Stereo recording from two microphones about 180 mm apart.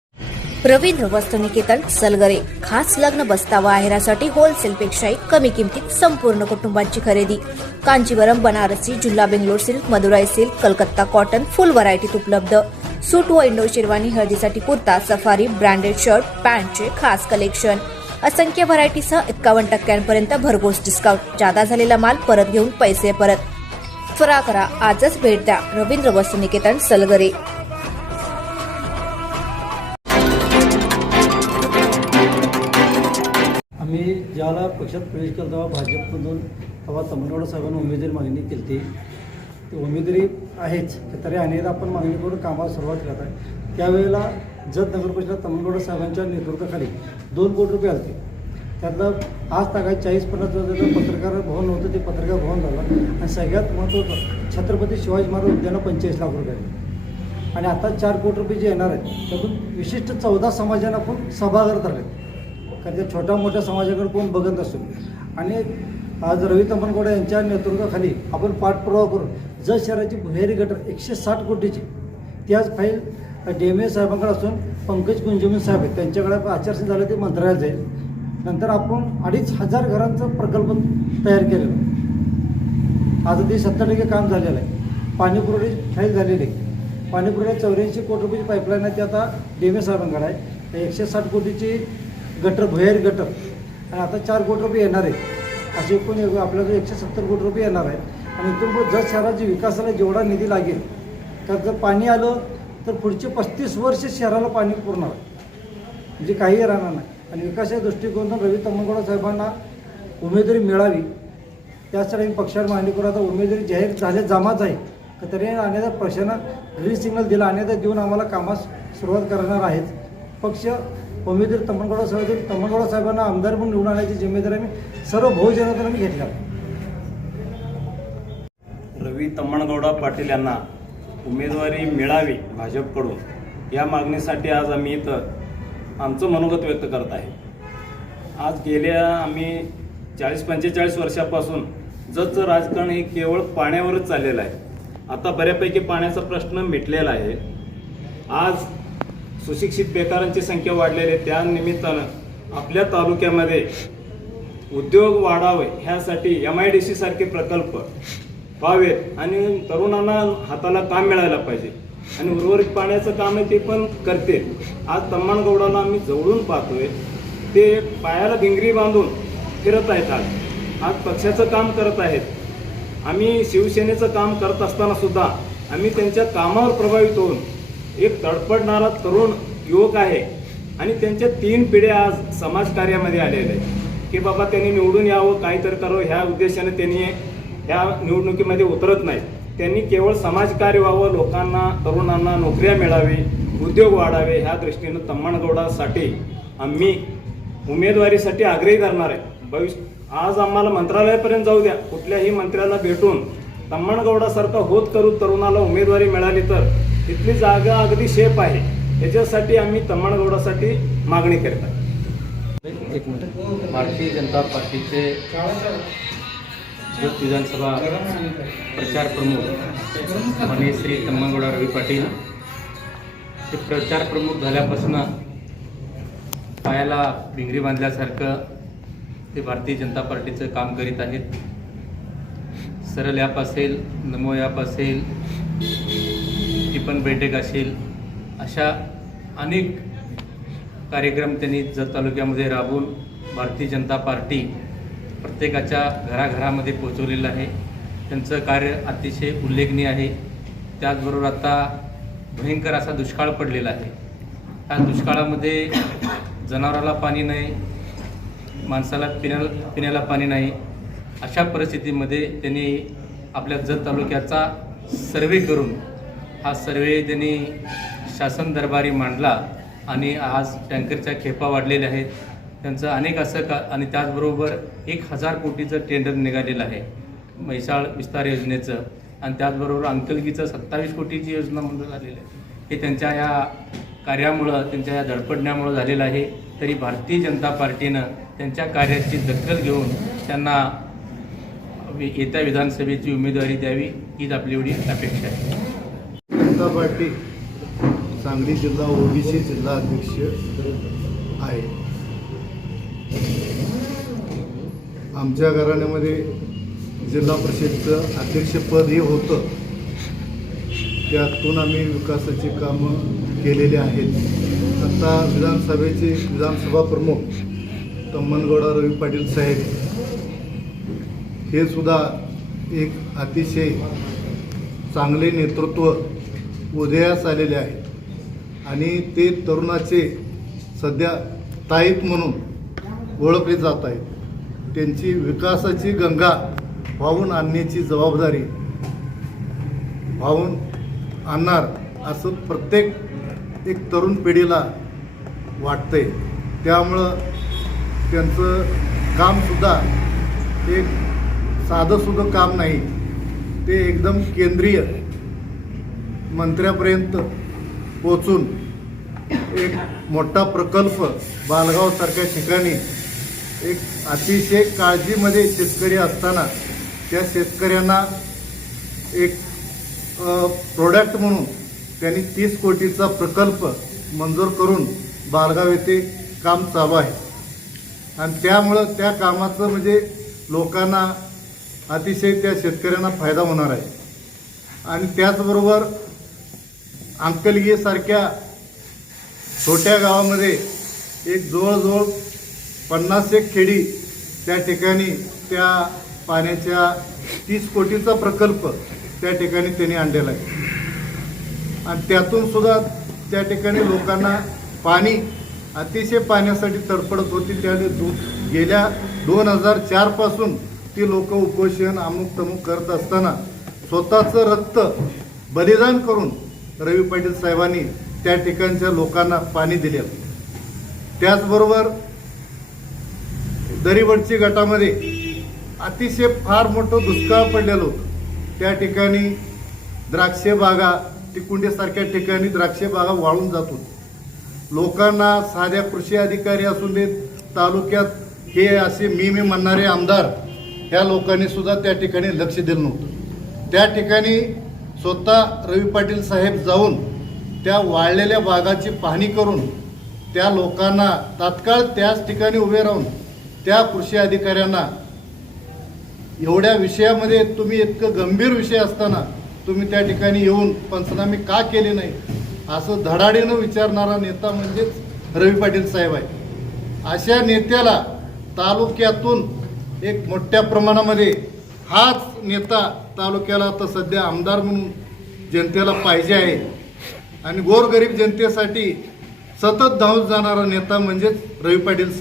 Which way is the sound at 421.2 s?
Centre (ahead or behind).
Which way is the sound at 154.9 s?
10° right (ahead or behind).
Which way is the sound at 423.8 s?
5° right (ahead or behind).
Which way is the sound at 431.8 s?
10° right (ahead or behind).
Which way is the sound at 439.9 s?
Centre (ahead or behind).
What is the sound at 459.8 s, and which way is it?
A man's voice, 5° right (ahead or behind).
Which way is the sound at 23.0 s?
Centre (ahead or behind).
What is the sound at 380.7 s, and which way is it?
Speech, 15° right (ahead or behind).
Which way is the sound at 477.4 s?
10° right (ahead or behind).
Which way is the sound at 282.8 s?
Centre (ahead or behind).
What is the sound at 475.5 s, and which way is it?
A man's voice, 10° right (ahead or behind).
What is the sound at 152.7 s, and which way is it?
Speech, 5° right (ahead or behind).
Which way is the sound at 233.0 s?
Centre (ahead or behind).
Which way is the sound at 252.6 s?
Centre (ahead or behind).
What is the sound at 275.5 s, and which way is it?
A man's voice, centre (ahead or behind).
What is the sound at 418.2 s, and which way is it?
A man's voice, 10° right (ahead or behind).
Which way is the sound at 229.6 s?
Centre (ahead or behind).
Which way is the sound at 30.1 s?
Centre (ahead or behind).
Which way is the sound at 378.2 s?
10° right (ahead or behind).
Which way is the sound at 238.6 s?
5° right (ahead or behind).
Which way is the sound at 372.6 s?
10° right (ahead or behind).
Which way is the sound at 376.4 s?
10° right (ahead or behind).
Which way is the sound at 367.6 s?
15° right (ahead or behind).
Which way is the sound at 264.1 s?
Centre (ahead or behind).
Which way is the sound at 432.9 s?
20° left (ahead or behind).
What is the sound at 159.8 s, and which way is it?
A man's voice, 10° right (ahead or behind).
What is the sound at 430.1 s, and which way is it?
A man's voice, 5° right (ahead or behind).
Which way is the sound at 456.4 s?
5° right (ahead or behind).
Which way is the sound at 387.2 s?
10° right (ahead or behind).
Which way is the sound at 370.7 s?
10° right (ahead or behind).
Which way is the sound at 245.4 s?
Centre (ahead or behind).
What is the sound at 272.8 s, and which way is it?
Speech, centre (ahead or behind).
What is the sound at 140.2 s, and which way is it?
Speech, centre (ahead or behind).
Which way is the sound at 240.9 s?
Centre (ahead or behind).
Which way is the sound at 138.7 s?
Centre (ahead or behind).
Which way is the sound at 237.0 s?
Centre (ahead or behind).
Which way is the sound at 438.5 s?
10° right (ahead or behind).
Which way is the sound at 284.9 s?
5° left (ahead or behind).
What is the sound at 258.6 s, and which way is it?
Speech, centre (ahead or behind).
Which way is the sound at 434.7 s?
10° right (ahead or behind).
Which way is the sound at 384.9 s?
10° right (ahead or behind).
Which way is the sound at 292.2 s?
Centre (ahead or behind).